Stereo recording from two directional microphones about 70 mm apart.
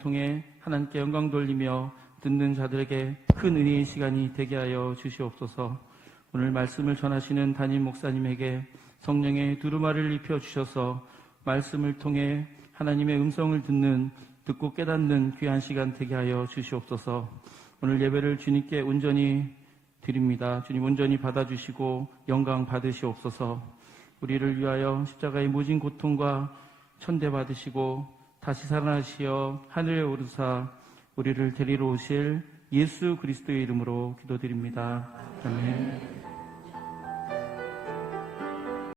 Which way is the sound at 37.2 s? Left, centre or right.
Centre.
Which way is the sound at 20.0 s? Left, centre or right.
Right.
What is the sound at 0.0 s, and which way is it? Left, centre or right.
A man's voice, centre.